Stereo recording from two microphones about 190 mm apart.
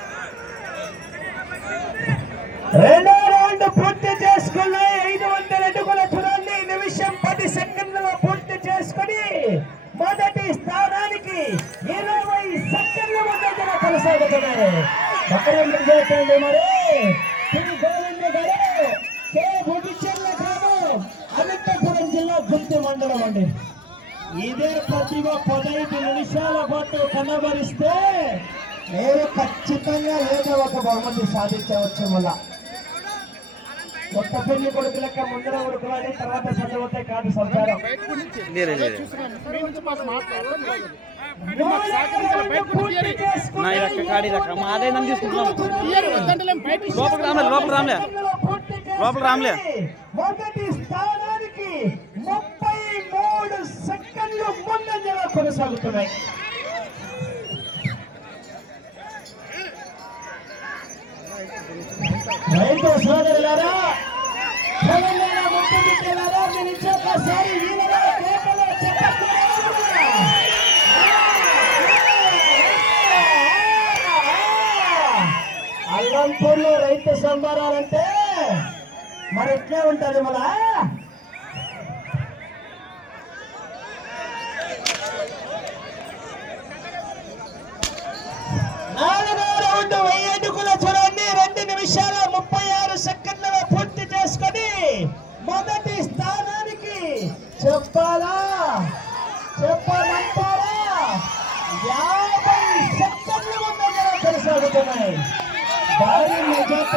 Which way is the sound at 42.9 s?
25° right (ahead or behind).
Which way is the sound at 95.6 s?
15° left (ahead or behind).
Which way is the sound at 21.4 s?
60° right (ahead or behind).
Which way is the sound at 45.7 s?
25° right (ahead or behind).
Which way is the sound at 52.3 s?
15° right (ahead or behind).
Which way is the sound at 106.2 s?
20° right (ahead or behind).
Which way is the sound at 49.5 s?
15° right (ahead or behind).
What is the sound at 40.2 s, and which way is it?
Speech, 60° left (ahead or behind).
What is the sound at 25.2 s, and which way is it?
Speech, 35° right (ahead or behind).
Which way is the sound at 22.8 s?
40° right (ahead or behind).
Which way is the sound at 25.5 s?
20° right (ahead or behind).